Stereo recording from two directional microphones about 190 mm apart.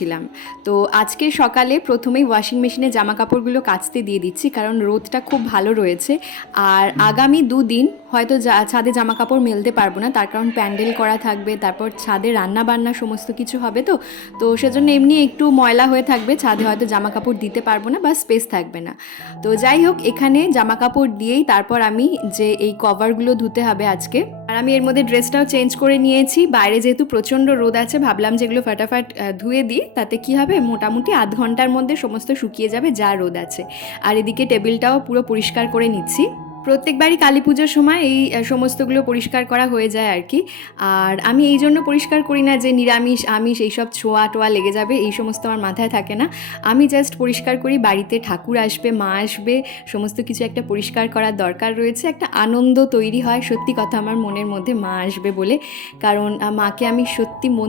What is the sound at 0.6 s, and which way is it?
Speech, 45° left (ahead or behind).